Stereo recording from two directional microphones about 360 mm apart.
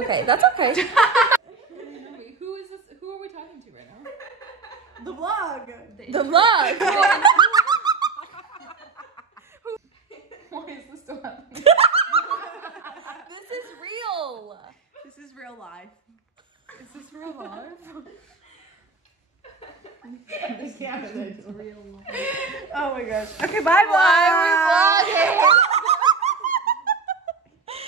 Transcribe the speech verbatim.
Okay, that's okay. Wait, who is this? Who are we talking to right now? The vlog. The, the vlog. Why is this still happening? This is real. This is real life. Is this real life? This yeah, is real life. Oh my gosh. Okay, bye, vlog. Bye, we're vlogging.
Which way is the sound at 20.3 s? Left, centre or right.
Centre.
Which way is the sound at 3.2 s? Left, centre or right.
Centre.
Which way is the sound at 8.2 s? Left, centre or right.
Centre.